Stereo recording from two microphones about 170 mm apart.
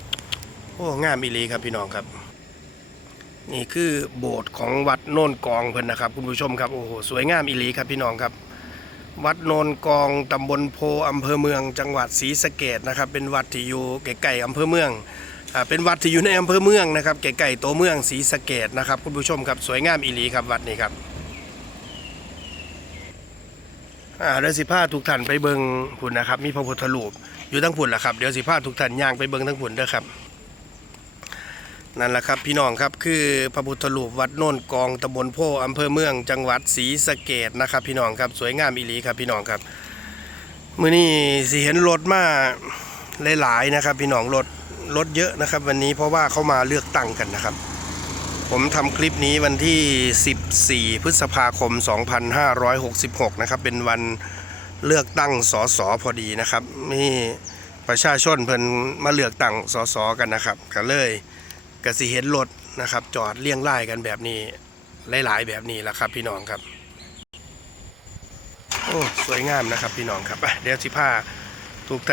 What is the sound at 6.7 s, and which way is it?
Speech, 20° left (ahead or behind).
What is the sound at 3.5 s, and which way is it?
Speech, 5° left (ahead or behind).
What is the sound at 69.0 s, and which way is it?
Speech, 5° left (ahead or behind).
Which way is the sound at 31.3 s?
Centre (ahead or behind).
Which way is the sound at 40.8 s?
5° right (ahead or behind).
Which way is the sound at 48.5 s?
5° left (ahead or behind).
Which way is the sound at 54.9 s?
Centre (ahead or behind).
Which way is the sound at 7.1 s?
Centre (ahead or behind).